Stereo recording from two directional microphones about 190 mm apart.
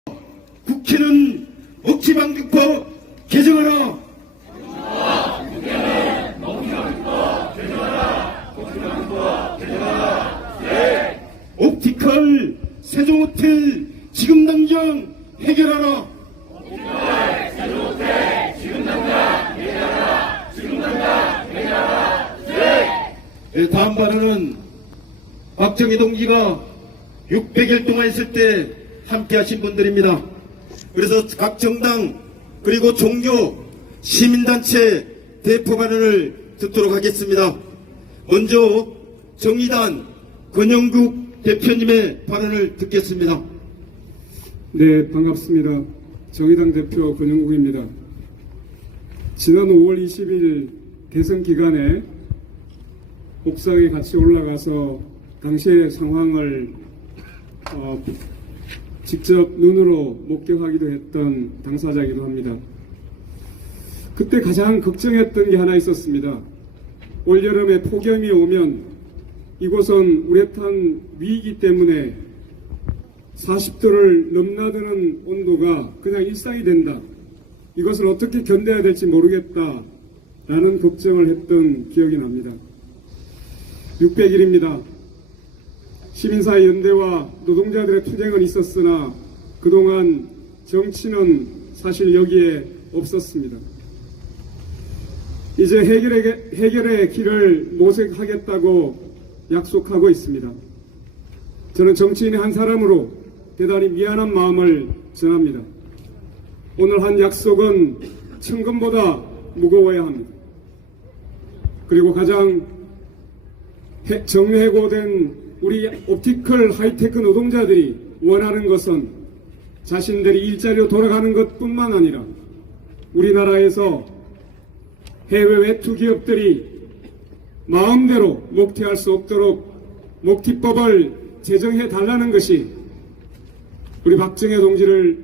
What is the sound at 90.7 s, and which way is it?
A man's voice, 40° right (ahead or behind).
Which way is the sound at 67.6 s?
55° right (ahead or behind).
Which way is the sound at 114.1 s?
45° right (ahead or behind).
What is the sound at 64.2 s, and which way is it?
A man's voice, 45° right (ahead or behind).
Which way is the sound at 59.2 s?
55° right (ahead or behind).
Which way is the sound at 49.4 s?
50° right (ahead or behind).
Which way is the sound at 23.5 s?
55° right (ahead or behind).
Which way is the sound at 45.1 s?
55° right (ahead or behind).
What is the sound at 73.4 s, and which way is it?
A man's voice, 50° right (ahead or behind).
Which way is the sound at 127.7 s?
55° right (ahead or behind).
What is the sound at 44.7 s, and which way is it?
A man's voice, 55° right (ahead or behind).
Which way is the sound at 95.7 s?
50° right (ahead or behind).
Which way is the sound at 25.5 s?
55° right (ahead or behind).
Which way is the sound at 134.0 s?
50° right (ahead or behind).